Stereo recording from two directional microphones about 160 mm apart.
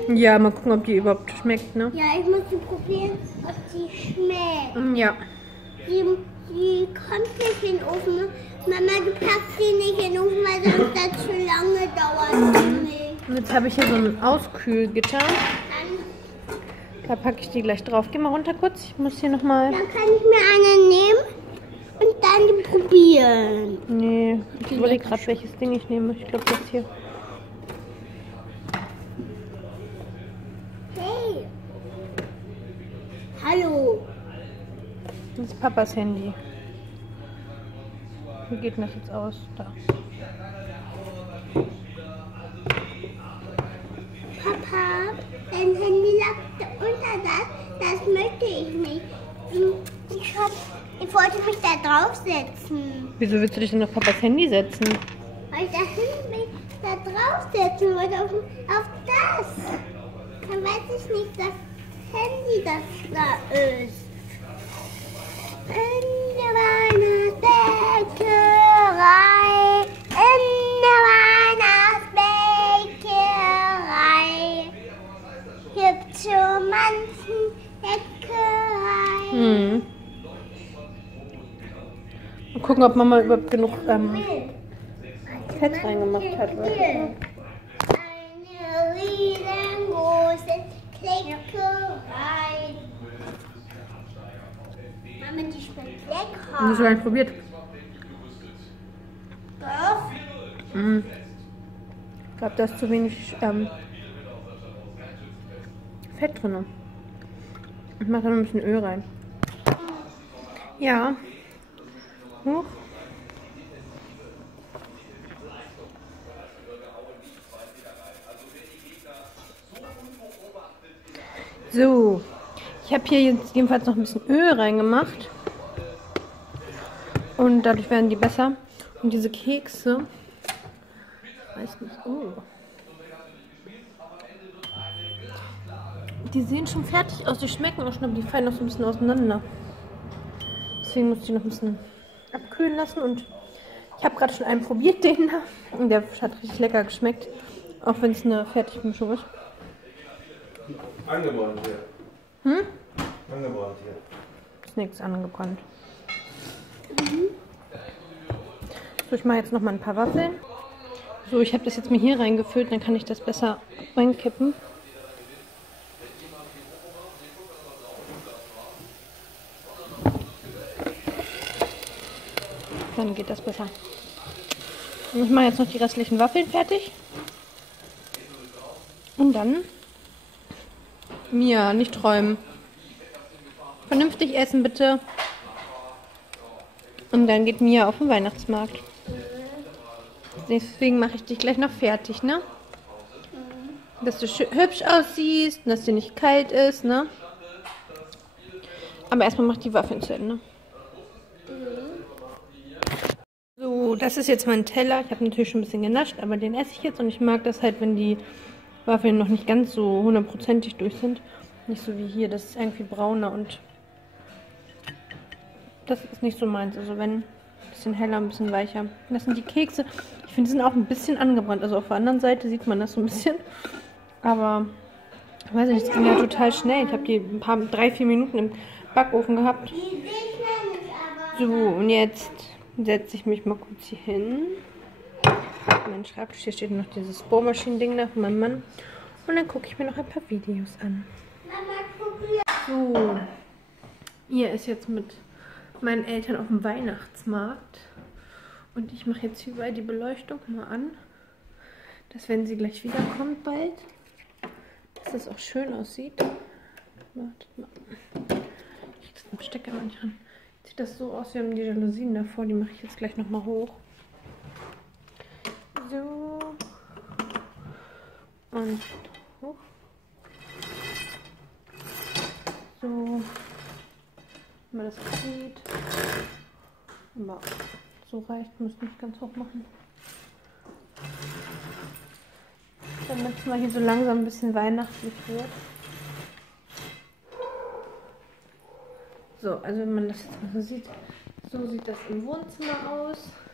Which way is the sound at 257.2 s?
25° right (ahead or behind).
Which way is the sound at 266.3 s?
55° left (ahead or behind).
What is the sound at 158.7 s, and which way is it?
Speech, 10° right (ahead or behind).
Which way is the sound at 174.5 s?
Centre (ahead or behind).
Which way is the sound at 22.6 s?
85° right.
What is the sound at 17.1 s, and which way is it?
A woman's voice, 15° right (ahead or behind).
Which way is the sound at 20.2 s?
85° right.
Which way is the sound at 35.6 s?
20° right (ahead or behind).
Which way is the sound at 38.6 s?
10° right (ahead or behind).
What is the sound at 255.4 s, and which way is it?
Speech, 25° right (ahead or behind).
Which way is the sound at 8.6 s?
90° right.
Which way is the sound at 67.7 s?
70° right (ahead or behind).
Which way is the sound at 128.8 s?
35° right (ahead or behind).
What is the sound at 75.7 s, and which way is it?
Child singing, centre (ahead or behind).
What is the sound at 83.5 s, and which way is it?
A woman's voice, 20° right (ahead or behind).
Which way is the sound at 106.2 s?
15° right (ahead or behind).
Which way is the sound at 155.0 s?
15° right (ahead or behind).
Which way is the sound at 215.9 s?
10° right (ahead or behind).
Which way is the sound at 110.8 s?
10° right (ahead or behind).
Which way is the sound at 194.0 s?
5° right (ahead or behind).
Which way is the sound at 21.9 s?
70° right (ahead or behind).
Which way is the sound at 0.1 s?
15° right (ahead or behind).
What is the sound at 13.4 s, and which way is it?
A woman's voice, 15° right (ahead or behind).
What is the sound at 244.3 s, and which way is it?
A woman's voice, 5° right (ahead or behind).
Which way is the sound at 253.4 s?
25° right (ahead or behind).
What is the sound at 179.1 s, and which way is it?
Frying, 5° right (ahead or behind).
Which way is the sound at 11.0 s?
80° right.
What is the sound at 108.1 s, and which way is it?
A woman's voice, 15° right (ahead or behind).